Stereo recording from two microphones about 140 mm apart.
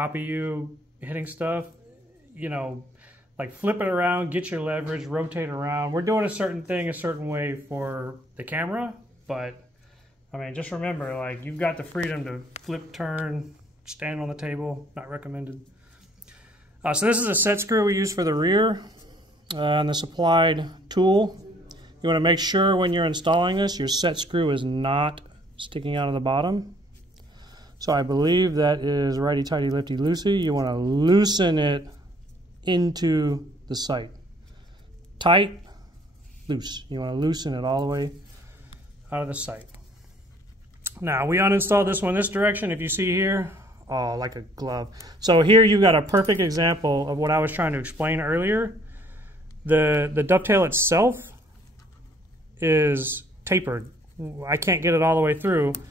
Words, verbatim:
copy you hitting stuff, you know, like flip it around, get your leverage, rotate around. We're doing a certain thing a certain way for the camera, but I mean, just remember, like, you've got the freedom to flip, turn, stand on the table. Not recommended. Uh, so this is a set screw we use for the rear uh, and the supplied tool. You want to make sure when you're installing this, your set screw is not sticking out of the bottom. So I believe that is righty-tighty, lifty-loosey. You want to loosen it into the sight. Tight, loose. You want to loosen it all the way out of the sight. Now, we uninstalled this one this direction. If you see here, oh, like a glove. So here you've got a perfect example of what I was trying to explain earlier. The, the dovetail itself is tapered. I can't get it all the way through.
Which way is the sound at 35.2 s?
35° right (ahead or behind).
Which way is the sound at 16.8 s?
10° right (ahead or behind).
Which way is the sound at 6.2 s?
10° right (ahead or behind).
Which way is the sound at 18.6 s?
30° right (ahead or behind).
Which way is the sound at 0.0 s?
15° right (ahead or behind).